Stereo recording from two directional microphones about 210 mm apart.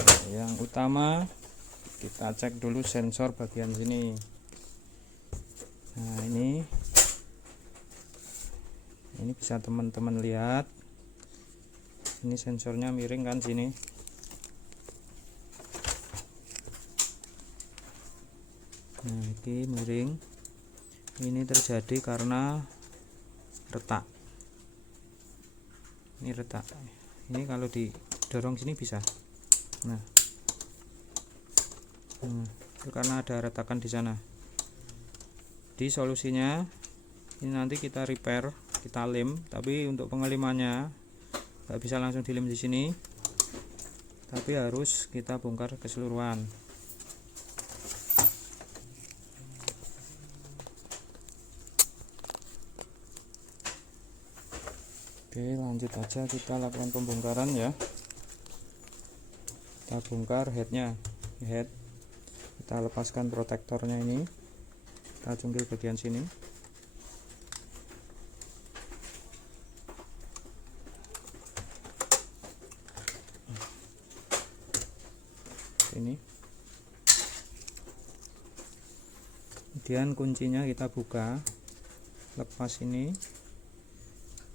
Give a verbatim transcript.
Yang utama kita cek dulu sensor bagian sini. Nah ini ini bisa teman-teman lihat, ini sensornya miring kan sini. Nah ini miring, ini terjadi karena retak. Ini retak, ini kalau didorong sini bisa. Nah, nah itu karena ada retakan di sana. Di solusinya ini nanti kita repair, kita lem, tapi untuk pengelimannya nggak bisa langsung dilem di sini, tapi harus kita bongkar keseluruhan. Oke, lanjut aja kita lakukan pembongkaran ya. Kita bongkar headnya, head kita lepaskan protektornya, ini kita cungkil bagian sini. Ini kemudian kuncinya kita buka, lepas ini,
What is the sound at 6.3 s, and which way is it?
Speech, centre (ahead or behind).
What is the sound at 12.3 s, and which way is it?
Speech, 15° left (ahead or behind).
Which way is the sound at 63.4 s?
20° right (ahead or behind).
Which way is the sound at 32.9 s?
Centre (ahead or behind).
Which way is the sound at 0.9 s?
25° right (ahead or behind).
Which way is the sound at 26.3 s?
5° left (ahead or behind).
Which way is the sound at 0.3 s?
Centre (ahead or behind).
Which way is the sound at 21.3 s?
Centre (ahead or behind).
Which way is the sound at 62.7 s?
20° right (ahead or behind).